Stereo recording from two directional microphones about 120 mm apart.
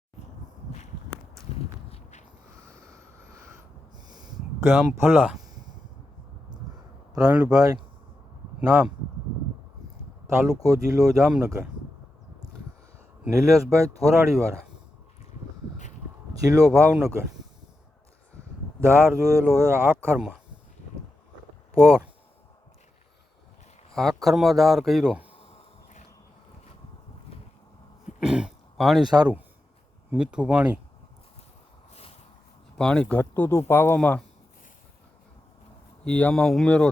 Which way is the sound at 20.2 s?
5° right (ahead or behind).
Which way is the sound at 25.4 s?
60° left (ahead or behind).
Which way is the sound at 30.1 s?
10° right (ahead or behind).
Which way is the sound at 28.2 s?
5° right (ahead or behind).